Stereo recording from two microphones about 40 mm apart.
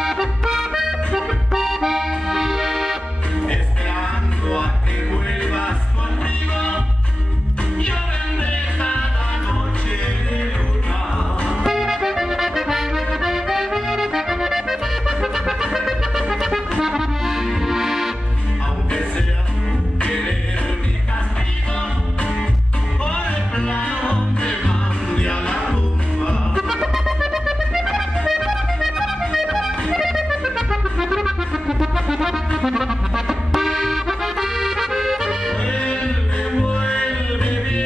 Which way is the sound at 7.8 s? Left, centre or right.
Left.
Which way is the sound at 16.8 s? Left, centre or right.
Centre.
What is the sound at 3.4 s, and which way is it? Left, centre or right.
Music, centre.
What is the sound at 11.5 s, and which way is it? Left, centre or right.
Music, centre.